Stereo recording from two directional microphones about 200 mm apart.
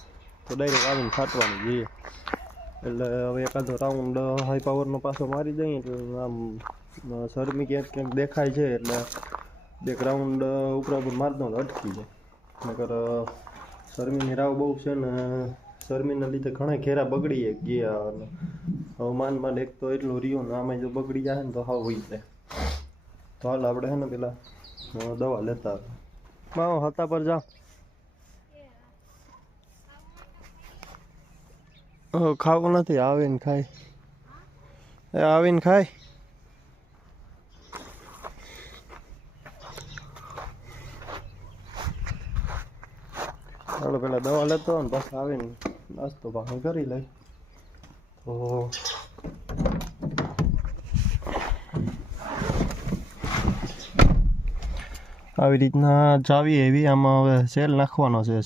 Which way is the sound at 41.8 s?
20° right (ahead or behind).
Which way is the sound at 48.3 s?
20° left (ahead or behind).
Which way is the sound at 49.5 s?
35° left (ahead or behind).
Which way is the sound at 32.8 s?
10° right (ahead or behind).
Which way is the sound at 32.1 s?
Centre (ahead or behind).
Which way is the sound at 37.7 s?
10° right (ahead or behind).